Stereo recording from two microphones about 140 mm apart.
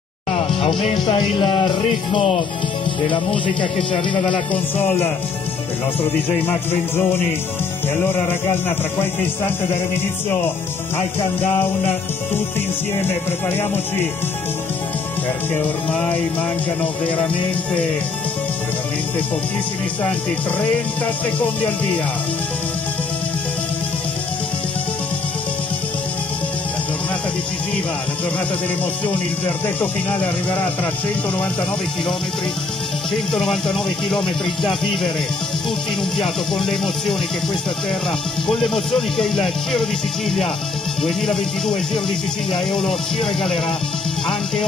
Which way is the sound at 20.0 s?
10° left (ahead or behind).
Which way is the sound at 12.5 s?
15° left (ahead or behind).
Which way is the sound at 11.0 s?
50° left (ahead or behind).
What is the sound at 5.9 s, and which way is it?
Music, 15° left (ahead or behind).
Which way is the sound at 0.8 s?
35° left (ahead or behind).